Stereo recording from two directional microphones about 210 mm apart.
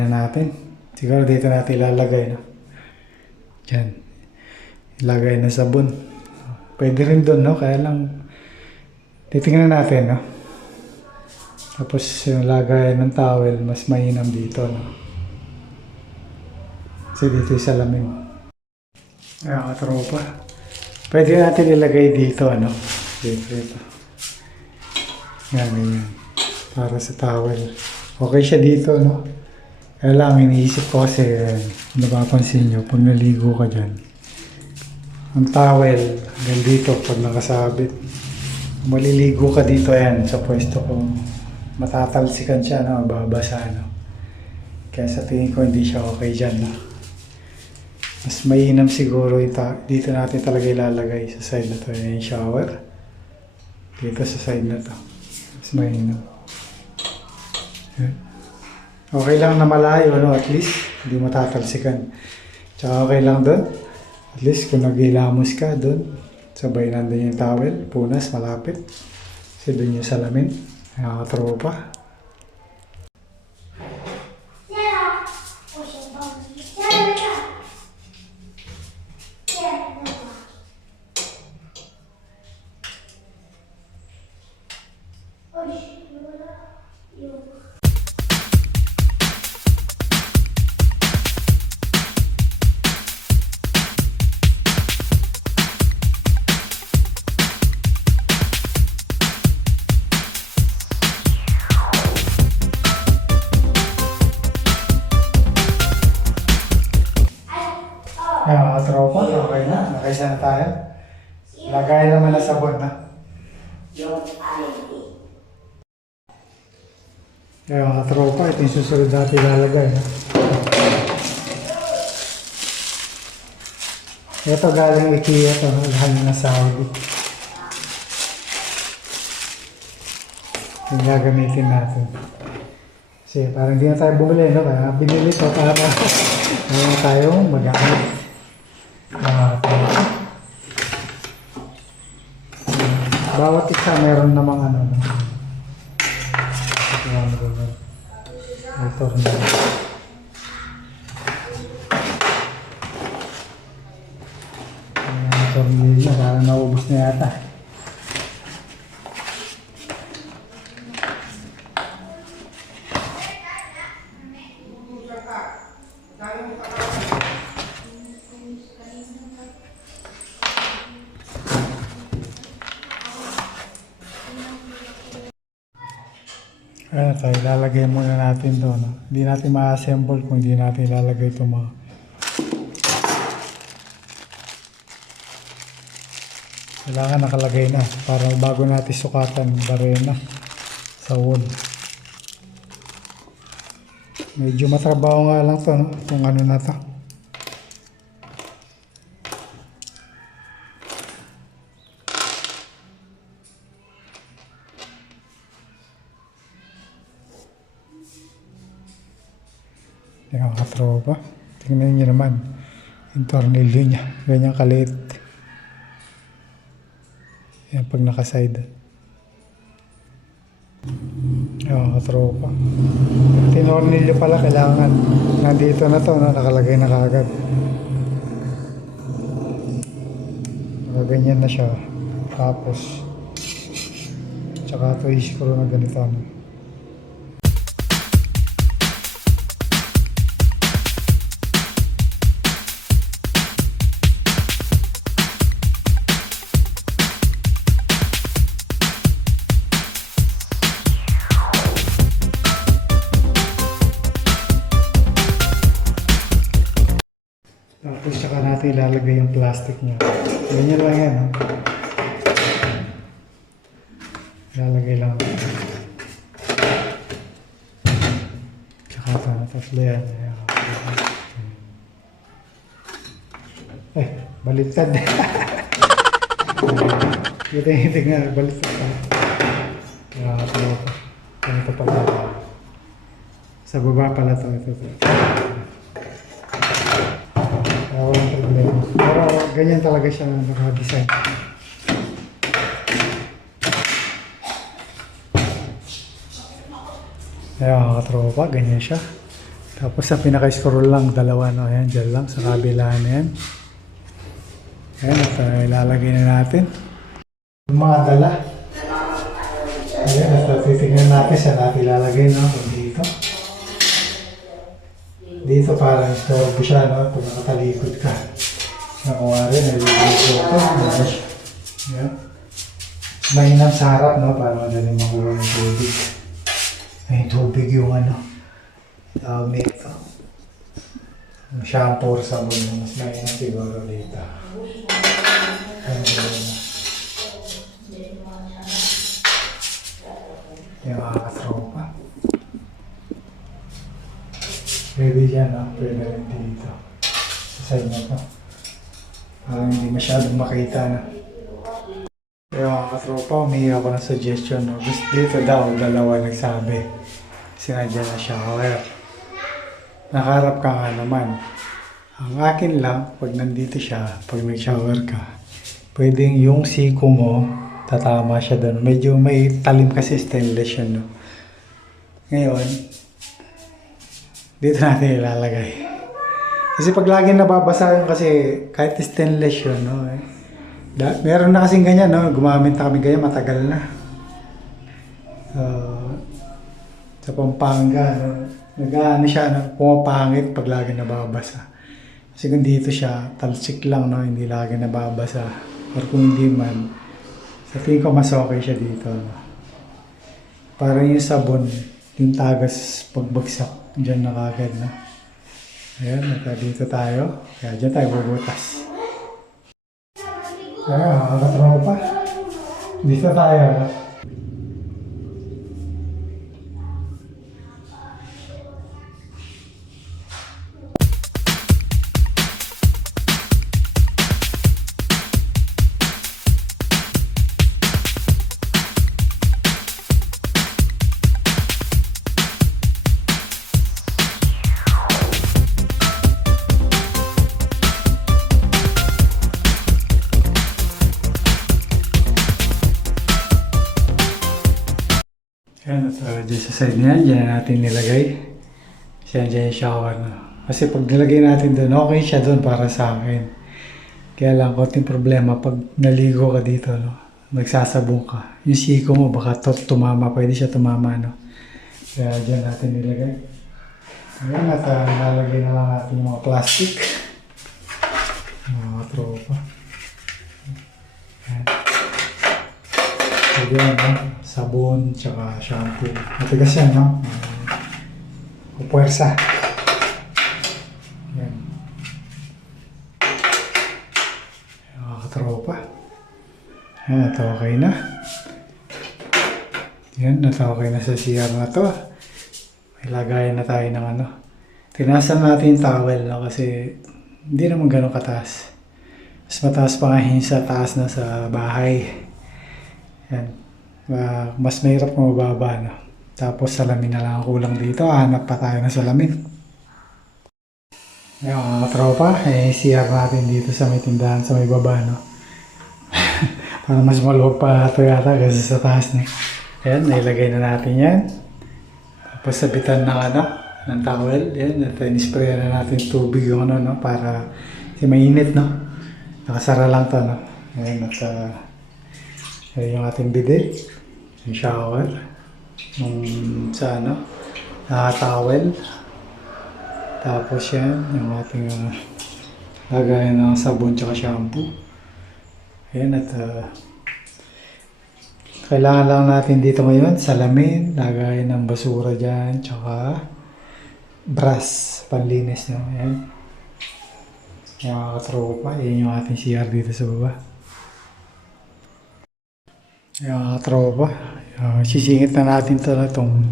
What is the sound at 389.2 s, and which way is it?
Speech, 5° left (ahead or behind).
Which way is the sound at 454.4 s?
5° right (ahead or behind).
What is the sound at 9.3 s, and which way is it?
Speech, 10° right (ahead or behind).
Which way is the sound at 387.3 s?
Centre (ahead or behind).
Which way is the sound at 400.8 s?
Centre (ahead or behind).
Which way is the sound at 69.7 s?
Centre (ahead or behind).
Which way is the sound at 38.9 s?
5° right (ahead or behind).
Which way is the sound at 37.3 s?
Centre (ahead or behind).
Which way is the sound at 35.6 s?
5° right (ahead or behind).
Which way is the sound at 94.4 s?
Centre (ahead or behind).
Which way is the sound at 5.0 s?
45° left (ahead or behind).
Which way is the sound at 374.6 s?
Centre (ahead or behind).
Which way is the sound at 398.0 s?
Centre (ahead or behind).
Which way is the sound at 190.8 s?
Centre (ahead or behind).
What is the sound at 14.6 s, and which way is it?
Speech, 10° left (ahead or behind).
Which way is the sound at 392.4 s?
Centre (ahead or behind).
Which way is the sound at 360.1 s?
5° right (ahead or behind).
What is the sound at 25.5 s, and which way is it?
Speech, 5° right (ahead or behind).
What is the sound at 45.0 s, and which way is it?
Speech, 10° right (ahead or behind).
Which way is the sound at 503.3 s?
5° right (ahead or behind).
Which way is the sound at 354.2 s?
5° right (ahead or behind).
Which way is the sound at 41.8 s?
10° right (ahead or behind).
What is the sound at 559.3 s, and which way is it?
Speech, 5° right (ahead or behind).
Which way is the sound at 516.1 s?
5° right (ahead or behind).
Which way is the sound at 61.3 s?
Centre (ahead or behind).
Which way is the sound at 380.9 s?
Centre (ahead or behind).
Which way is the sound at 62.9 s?
5° left (ahead or behind).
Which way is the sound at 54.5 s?
5° left (ahead or behind).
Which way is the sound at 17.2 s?
15° right (ahead or behind).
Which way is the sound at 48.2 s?
Centre (ahead or behind).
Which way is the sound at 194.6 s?
35° left (ahead or behind).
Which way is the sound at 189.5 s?
Centre (ahead or behind).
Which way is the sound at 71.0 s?
5° left (ahead or behind).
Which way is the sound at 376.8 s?
Centre (ahead or behind).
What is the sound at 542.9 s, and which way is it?
Speech, 5° right (ahead or behind).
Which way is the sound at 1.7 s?
40° left (ahead or behind).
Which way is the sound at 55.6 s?
10° left (ahead or behind).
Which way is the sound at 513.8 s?
10° right (ahead or behind).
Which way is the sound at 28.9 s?
20° right (ahead or behind).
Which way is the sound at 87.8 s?
Centre (ahead or behind).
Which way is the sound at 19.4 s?
Centre (ahead or behind).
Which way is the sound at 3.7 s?
40° left (ahead or behind).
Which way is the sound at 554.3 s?
Centre (ahead or behind).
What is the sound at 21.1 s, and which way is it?
Speech, 5° right (ahead or behind).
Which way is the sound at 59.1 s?
5° left (ahead or behind).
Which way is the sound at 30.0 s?
5° right (ahead or behind).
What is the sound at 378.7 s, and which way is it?
Speech, centre (ahead or behind).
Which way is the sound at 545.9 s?
5° right (ahead or behind).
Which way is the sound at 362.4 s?
5° right (ahead or behind).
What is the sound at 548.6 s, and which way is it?
Speech, 10° right (ahead or behind).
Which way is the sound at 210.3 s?
30° left (ahead or behind).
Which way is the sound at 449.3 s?
5° right (ahead or behind).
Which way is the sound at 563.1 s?
5° right (ahead or behind).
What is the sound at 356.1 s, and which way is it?
Speech, 10° right (ahead or behind).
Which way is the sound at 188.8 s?
35° left (ahead or behind).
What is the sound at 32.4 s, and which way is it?
Speech, 10° right (ahead or behind).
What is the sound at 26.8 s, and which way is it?
Speech, centre (ahead or behind).